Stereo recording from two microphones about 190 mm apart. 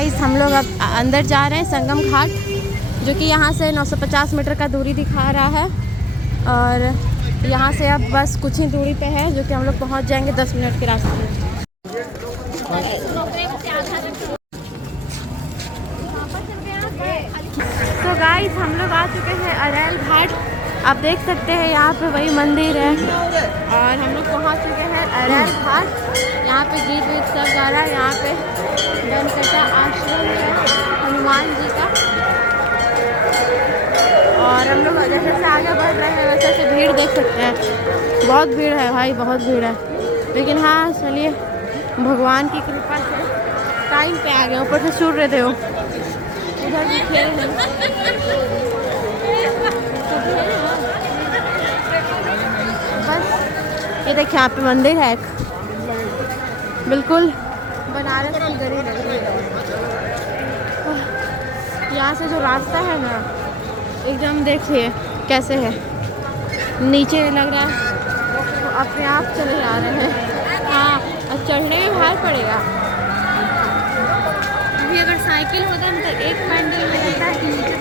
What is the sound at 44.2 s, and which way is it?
Speech, 35° right (ahead or behind).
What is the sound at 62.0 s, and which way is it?
Speech, 20° right (ahead or behind).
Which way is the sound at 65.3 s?
Centre (ahead or behind).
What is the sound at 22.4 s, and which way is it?
A woman's voice, centre (ahead or behind).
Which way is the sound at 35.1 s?
15° right (ahead or behind).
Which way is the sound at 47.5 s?
65° right (ahead or behind).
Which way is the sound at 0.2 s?
15° left (ahead or behind).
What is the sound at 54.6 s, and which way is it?
A woman's voice, 10° left (ahead or behind).